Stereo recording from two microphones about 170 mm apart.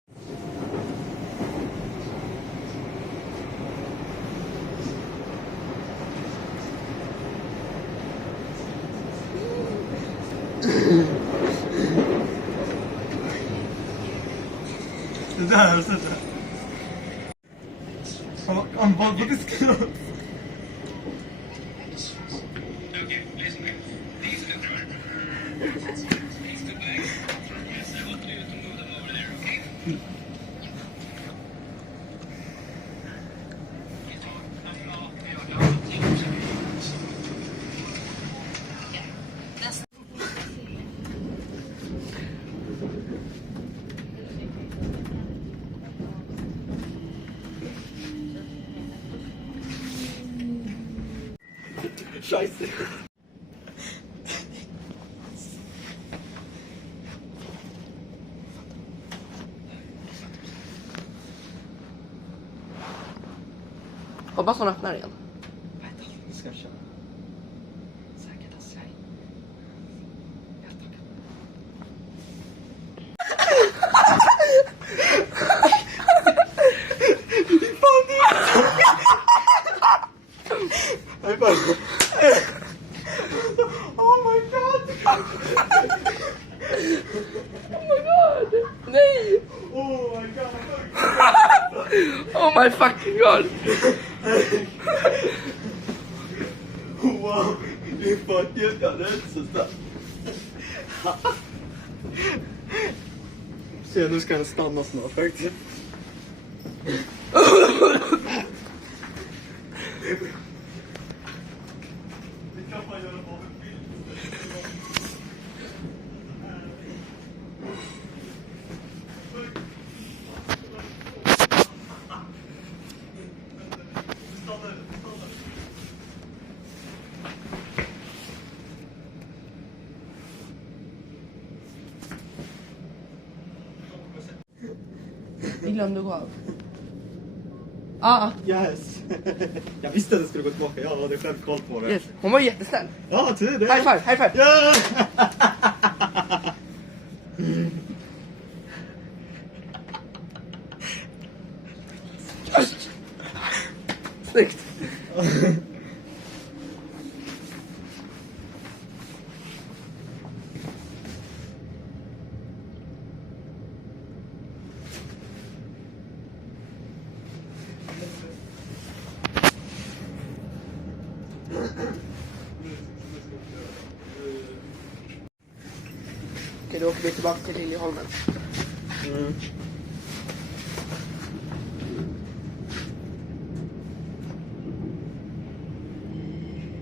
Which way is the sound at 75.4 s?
20° right (ahead or behind).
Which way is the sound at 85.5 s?
25° right (ahead or behind).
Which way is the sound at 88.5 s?
30° right (ahead or behind).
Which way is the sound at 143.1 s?
70° right (ahead or behind).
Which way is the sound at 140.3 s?
70° right (ahead or behind).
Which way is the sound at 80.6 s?
40° right (ahead or behind).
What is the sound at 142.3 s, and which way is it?
Speech, 15° right (ahead or behind).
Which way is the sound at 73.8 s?
25° right (ahead or behind).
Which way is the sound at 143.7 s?
25° right (ahead or behind).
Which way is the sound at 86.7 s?
30° right (ahead or behind).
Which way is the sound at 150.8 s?
60° right (ahead or behind).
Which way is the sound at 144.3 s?
70° right (ahead or behind).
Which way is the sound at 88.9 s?
30° right (ahead or behind).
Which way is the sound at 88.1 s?
30° right (ahead or behind).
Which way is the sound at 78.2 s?
Centre (ahead or behind).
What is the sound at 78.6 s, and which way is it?
Snicker, 25° right (ahead or behind).